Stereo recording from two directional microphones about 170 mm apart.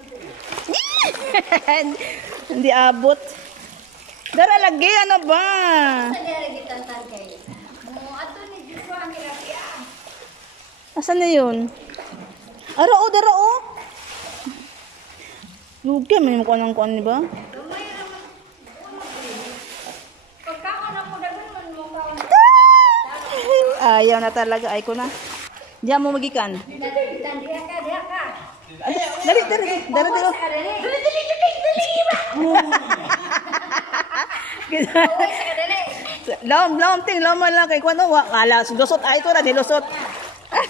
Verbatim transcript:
Hindi abot. Dara lagi, ano ba? Asan na yun? Ara o, dara o. Lugi, may makuha ng kuhan, di ba? Ayaw na talaga, ay ko na. Diyan mo magikan. Dali, dali, dali, dali, dali. Lom, lom, ting, lom lang kay kuano, wala, lusot ay to na, nilusot.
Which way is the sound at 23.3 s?
35° right (ahead or behind).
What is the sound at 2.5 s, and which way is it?
Speech, 40° right (ahead or behind).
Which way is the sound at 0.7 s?
60° right (ahead or behind).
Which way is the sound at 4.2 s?
55° right (ahead or behind).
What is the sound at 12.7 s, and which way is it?
Speech, 25° right (ahead or behind).